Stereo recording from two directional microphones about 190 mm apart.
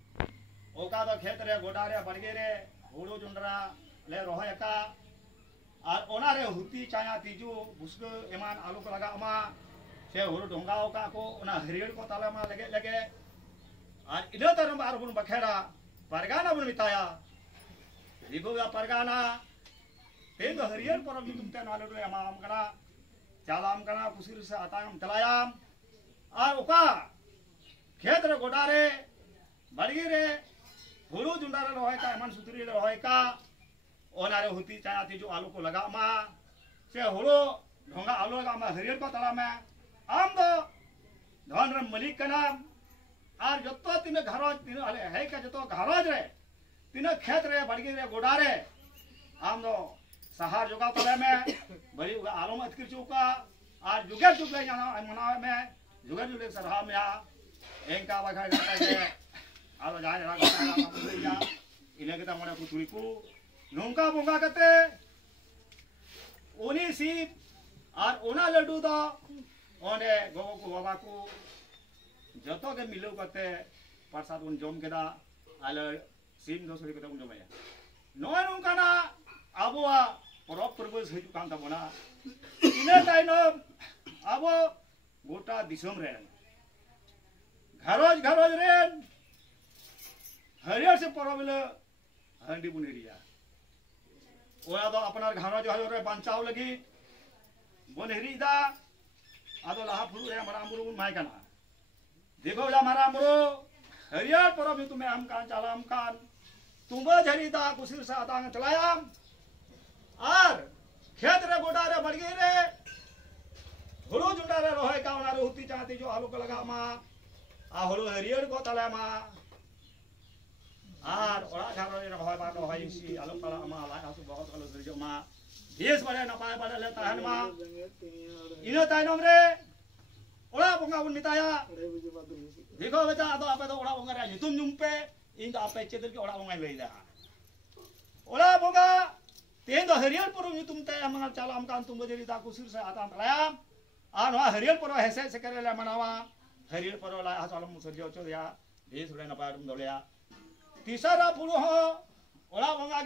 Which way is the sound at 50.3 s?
10° right (ahead or behind).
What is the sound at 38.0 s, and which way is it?
A man's voice, 15° right (ahead or behind).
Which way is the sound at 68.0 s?
10° right (ahead or behind).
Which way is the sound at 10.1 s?
20° right (ahead or behind).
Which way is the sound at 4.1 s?
20° right (ahead or behind).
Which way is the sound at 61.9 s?
5° right (ahead or behind).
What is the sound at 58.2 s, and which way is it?
A man's voice, 5° right (ahead or behind).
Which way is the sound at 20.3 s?
10° right (ahead or behind).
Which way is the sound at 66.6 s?
5° right (ahead or behind).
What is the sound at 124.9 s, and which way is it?
A man's voice, centre (ahead or behind).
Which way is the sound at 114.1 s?
5° left (ahead or behind).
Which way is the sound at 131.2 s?
Centre (ahead or behind).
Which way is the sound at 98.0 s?
5° right (ahead or behind).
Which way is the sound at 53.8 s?
5° right (ahead or behind).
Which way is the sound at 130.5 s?
Centre (ahead or behind).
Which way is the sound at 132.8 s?
5° left (ahead or behind).